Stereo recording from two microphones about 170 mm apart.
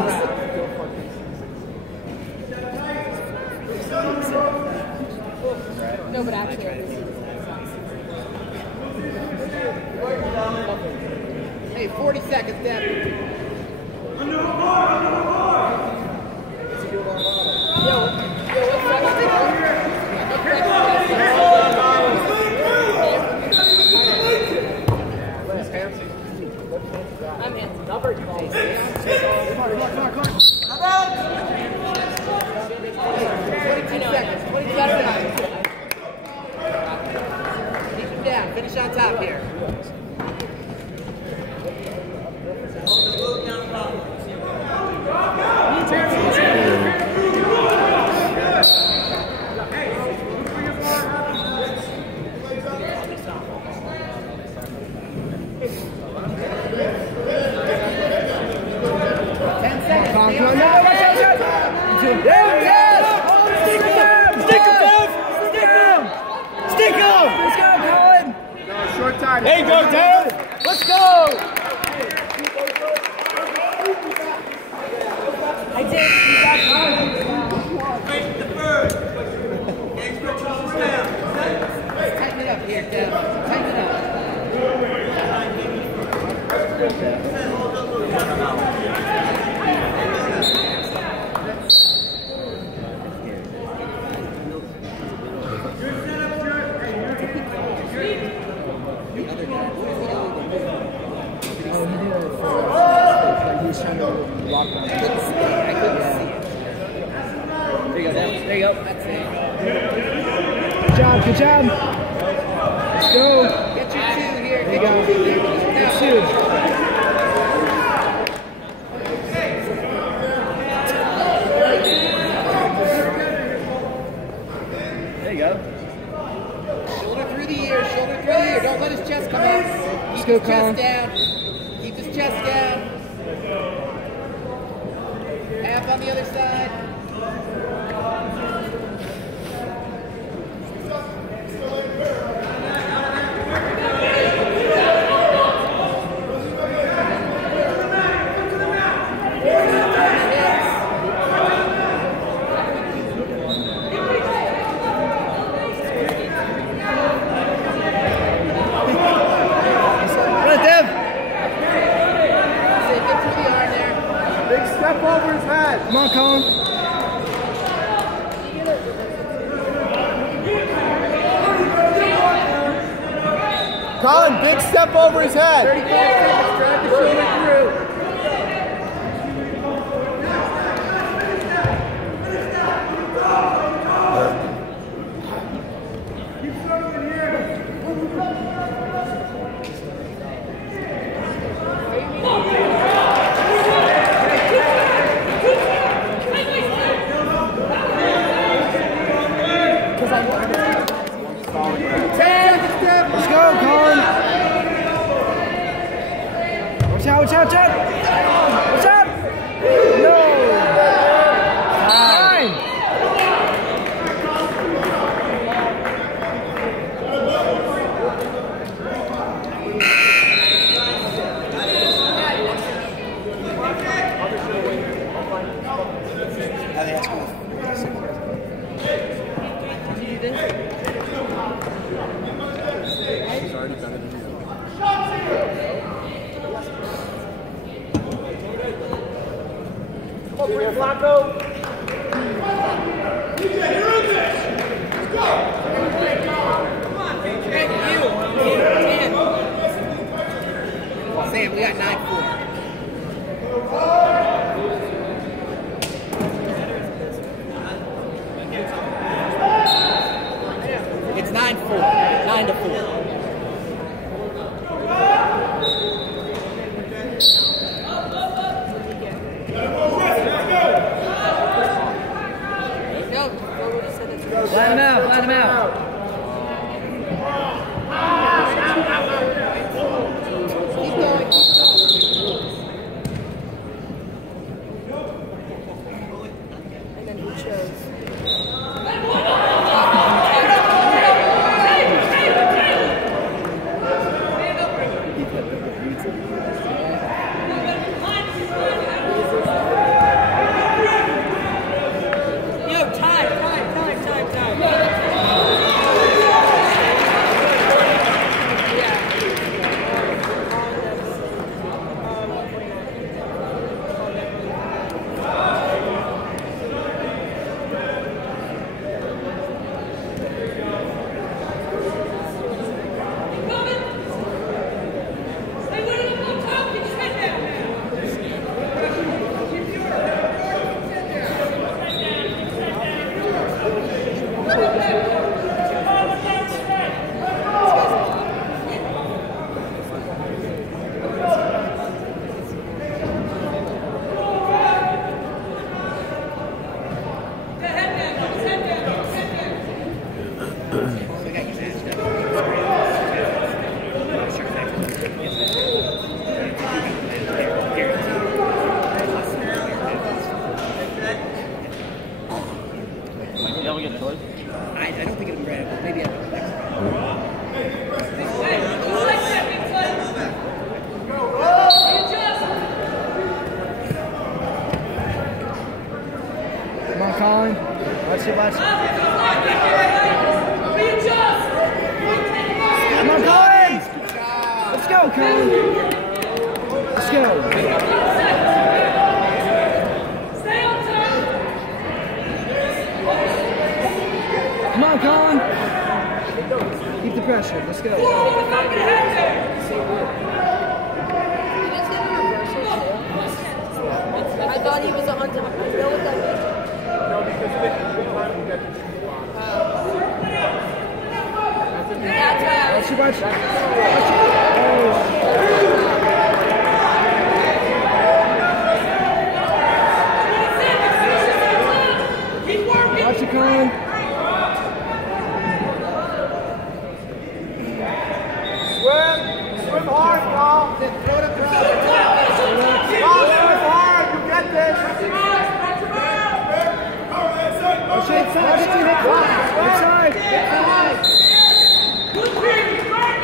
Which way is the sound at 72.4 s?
65° right (ahead or behind).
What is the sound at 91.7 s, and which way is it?
Basketball bounce, 10° right (ahead or behind).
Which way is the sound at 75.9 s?
55° left (ahead or behind).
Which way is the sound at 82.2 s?
60° right (ahead or behind).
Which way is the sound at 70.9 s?
15° left (ahead or behind).